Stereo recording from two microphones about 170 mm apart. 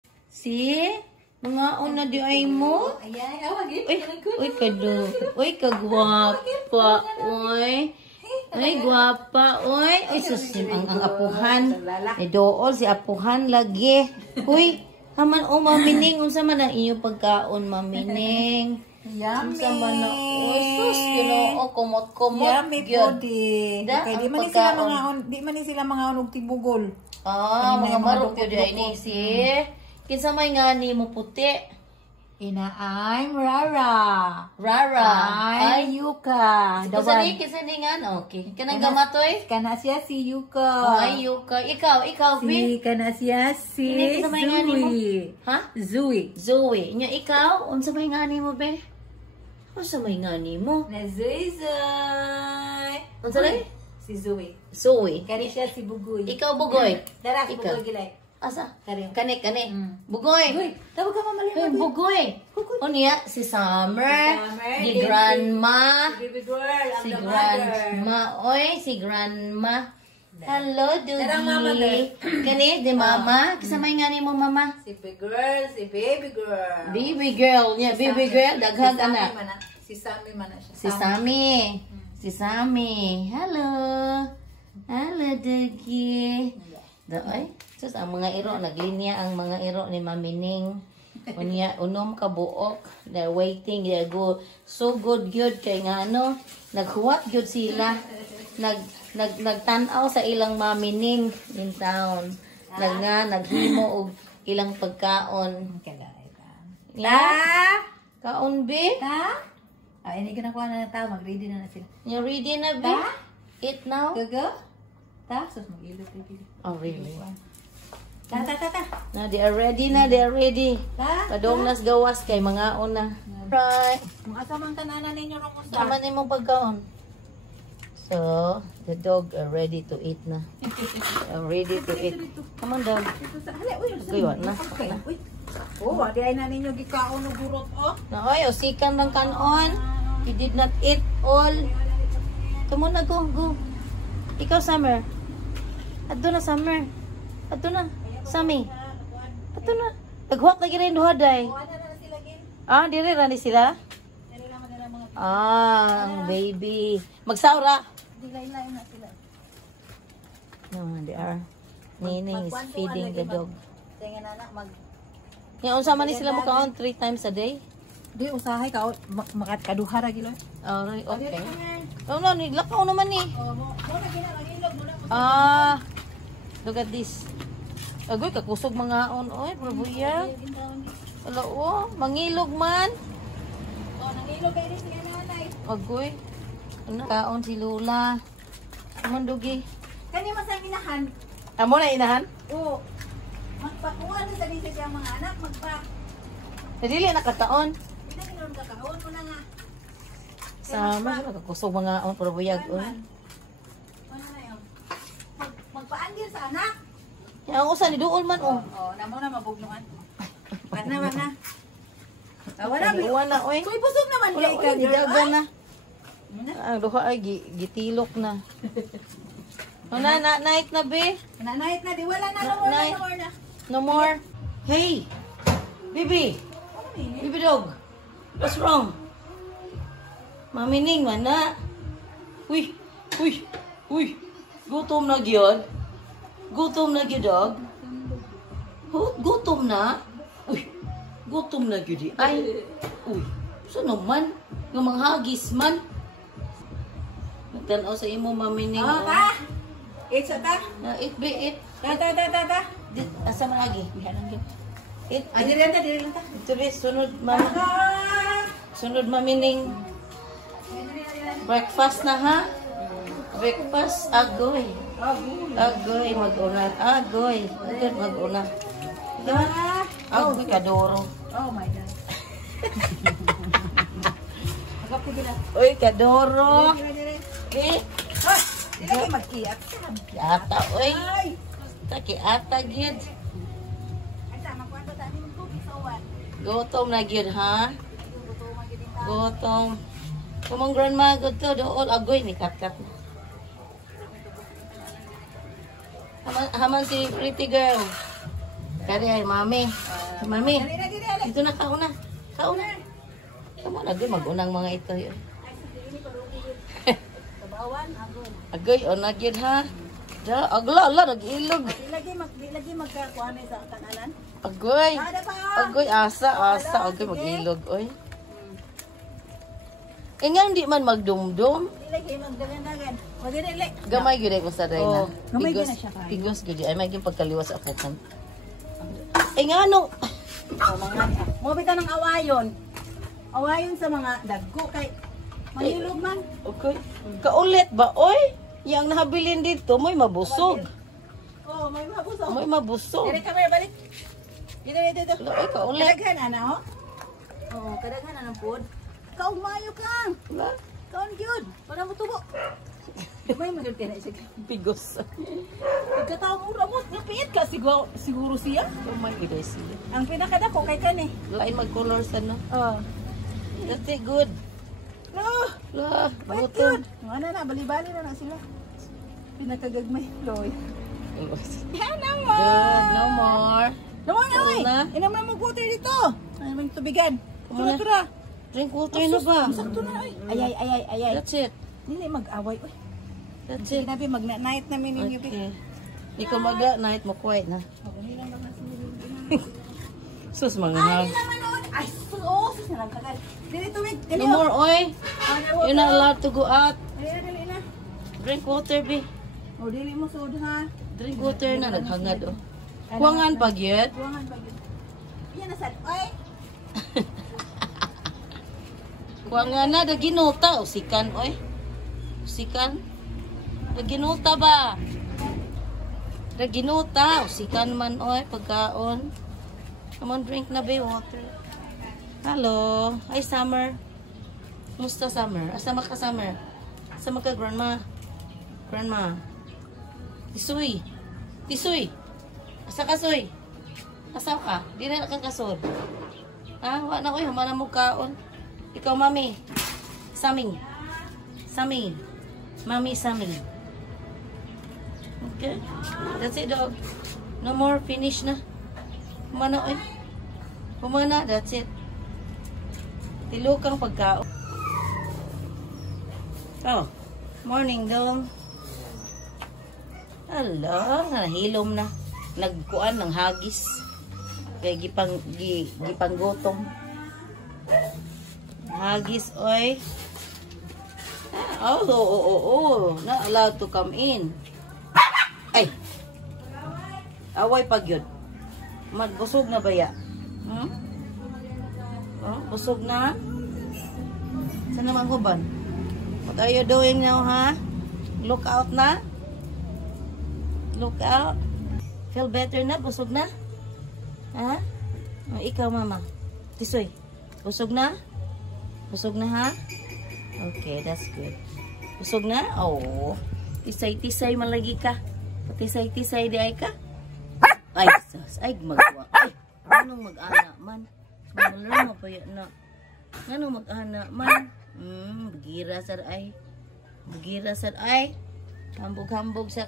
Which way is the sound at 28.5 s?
10° right (ahead or behind).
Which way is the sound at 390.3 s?
10° right (ahead or behind).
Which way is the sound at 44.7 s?
5° right (ahead or behind).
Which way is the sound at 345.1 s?
40° right (ahead or behind).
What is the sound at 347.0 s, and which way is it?
Run, 15° right (ahead or behind).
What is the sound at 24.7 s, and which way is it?
A woman's voice, 25° right (ahead or behind).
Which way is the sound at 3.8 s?
10° right (ahead or behind).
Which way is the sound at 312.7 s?
Centre (ahead or behind).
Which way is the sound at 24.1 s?
35° right (ahead or behind).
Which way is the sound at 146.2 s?
15° right (ahead or behind).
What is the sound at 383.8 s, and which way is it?
Speech, 30° right (ahead or behind).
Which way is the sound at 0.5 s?
10° right (ahead or behind).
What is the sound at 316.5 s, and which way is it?
A woman's voice, centre (ahead or behind).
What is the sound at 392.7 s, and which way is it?
A woman's voice, 5° right (ahead or behind).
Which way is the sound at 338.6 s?
10° right (ahead or behind).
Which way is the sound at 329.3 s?
Centre (ahead or behind).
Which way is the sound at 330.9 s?
15° left (ahead or behind).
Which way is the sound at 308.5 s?
5° right (ahead or behind).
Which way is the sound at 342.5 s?
40° right (ahead or behind).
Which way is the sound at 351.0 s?
5° right (ahead or behind).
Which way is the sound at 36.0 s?
20° right (ahead or behind).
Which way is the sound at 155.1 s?
10° right (ahead or behind).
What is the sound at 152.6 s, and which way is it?
Speech, 15° right (ahead or behind).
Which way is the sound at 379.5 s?
30° right (ahead or behind).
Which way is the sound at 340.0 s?
40° right (ahead or behind).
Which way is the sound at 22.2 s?
35° right (ahead or behind).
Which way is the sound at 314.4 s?
Centre (ahead or behind).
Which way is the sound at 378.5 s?
15° right (ahead or behind).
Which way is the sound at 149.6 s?
15° right (ahead or behind).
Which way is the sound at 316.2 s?
20° right (ahead or behind).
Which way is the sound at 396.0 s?
5° right (ahead or behind).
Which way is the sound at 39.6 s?
15° right (ahead or behind).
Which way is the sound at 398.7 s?
5° right (ahead or behind).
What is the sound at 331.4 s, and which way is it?
A woman's voice, centre (ahead or behind).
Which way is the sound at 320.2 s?
Centre (ahead or behind).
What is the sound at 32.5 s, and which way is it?
Speech, centre (ahead or behind).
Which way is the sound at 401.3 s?
10° right (ahead or behind).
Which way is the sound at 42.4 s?
10° right (ahead or behind).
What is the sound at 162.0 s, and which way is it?
Speech, 10° right (ahead or behind).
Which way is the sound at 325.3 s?
20° left (ahead or behind).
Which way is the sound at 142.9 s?
15° right (ahead or behind).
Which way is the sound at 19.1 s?
20° right (ahead or behind).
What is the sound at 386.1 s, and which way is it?
Speech, 10° right (ahead or behind).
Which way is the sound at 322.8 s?
5° right (ahead or behind).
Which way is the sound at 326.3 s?
Centre (ahead or behind).